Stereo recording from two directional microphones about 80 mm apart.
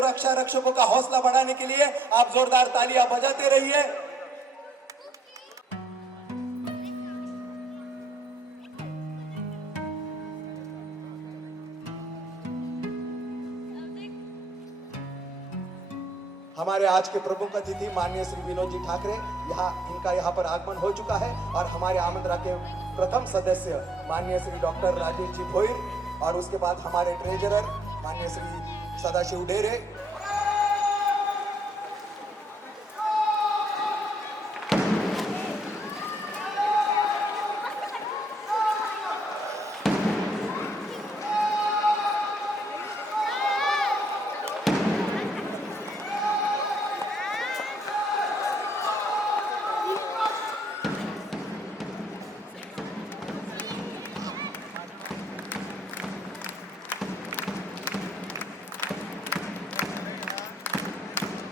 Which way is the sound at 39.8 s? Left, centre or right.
Centre.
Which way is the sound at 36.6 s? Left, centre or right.
Centre.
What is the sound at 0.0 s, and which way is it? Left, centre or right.
A man's voice, right.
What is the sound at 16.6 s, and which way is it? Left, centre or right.
A man's voice, centre.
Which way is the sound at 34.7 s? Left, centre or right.
Centre.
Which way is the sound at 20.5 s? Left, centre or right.
Centre.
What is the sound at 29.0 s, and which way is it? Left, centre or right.
Speech, right.